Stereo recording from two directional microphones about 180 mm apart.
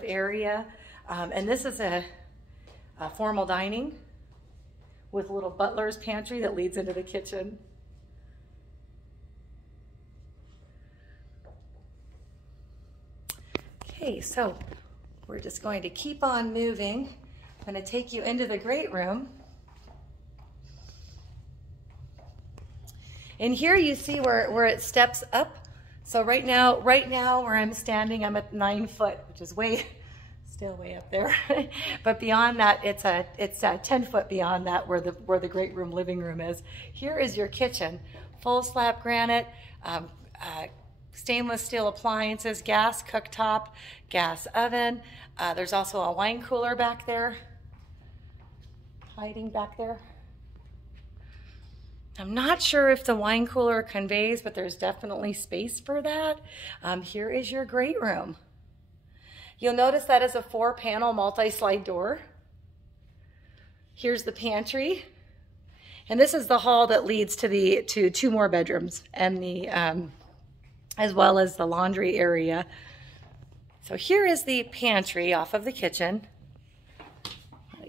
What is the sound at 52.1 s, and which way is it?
Speech, centre (ahead or behind).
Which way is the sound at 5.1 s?
10° right (ahead or behind).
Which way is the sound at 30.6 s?
35° right (ahead or behind).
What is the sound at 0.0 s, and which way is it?
Speech, 5° right (ahead or behind).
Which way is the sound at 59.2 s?
10° right (ahead or behind).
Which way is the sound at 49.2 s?
15° right (ahead or behind).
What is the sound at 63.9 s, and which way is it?
Speech, 5° right (ahead or behind).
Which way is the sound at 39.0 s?
5° right (ahead or behind).